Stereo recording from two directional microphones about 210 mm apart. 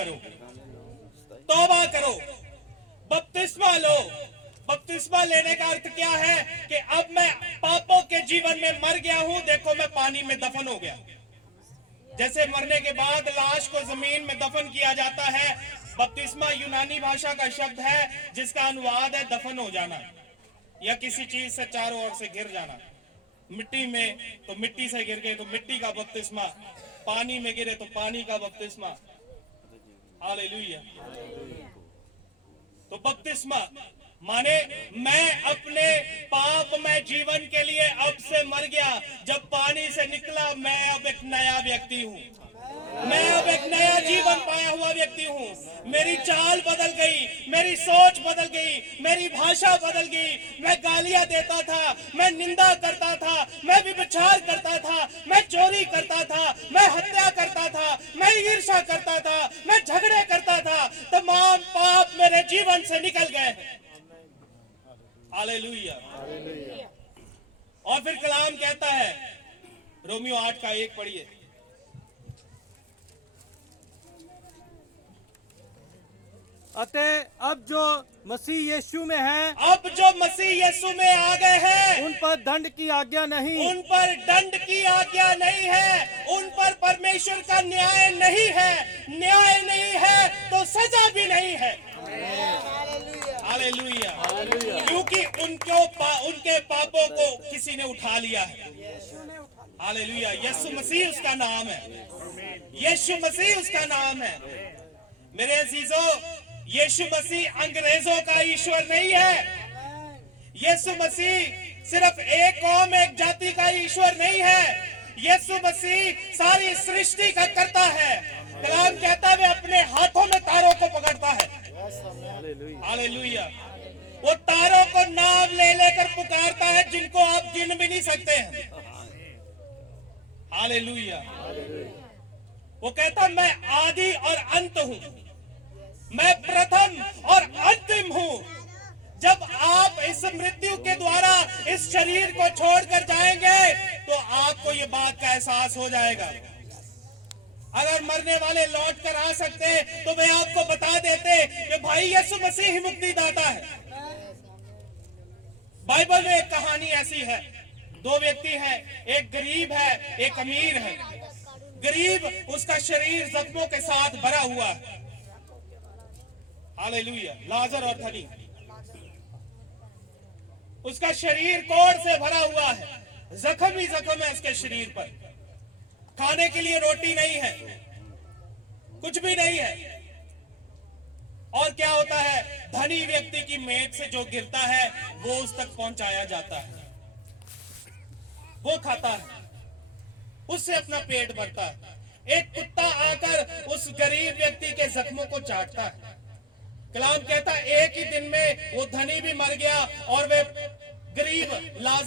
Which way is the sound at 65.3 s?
35° right (ahead or behind).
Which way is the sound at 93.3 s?
35° right (ahead or behind).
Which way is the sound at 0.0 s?
35° right (ahead or behind).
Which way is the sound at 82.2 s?
15° left (ahead or behind).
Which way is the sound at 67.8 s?
35° right (ahead or behind).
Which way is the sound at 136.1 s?
35° right (ahead or behind).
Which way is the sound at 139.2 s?
35° right (ahead or behind).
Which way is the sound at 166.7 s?
35° right (ahead or behind).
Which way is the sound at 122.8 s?
35° right (ahead or behind).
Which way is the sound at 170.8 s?
35° right (ahead or behind).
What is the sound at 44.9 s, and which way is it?
A man's voice, 35° right (ahead or behind).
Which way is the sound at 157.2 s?
35° right (ahead or behind).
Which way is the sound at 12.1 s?
35° right (ahead or behind).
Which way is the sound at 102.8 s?
35° right (ahead or behind).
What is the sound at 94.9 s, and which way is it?
A man's voice, 35° right (ahead or behind).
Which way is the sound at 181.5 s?
35° right (ahead or behind).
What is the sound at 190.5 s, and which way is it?
Speech, 25° right (ahead or behind).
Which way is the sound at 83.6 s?
35° right (ahead or behind).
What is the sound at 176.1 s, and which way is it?
A man's voice, 35° right (ahead or behind).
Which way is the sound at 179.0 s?
35° right (ahead or behind).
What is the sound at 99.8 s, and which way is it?
A man's voice, 35° right (ahead or behind).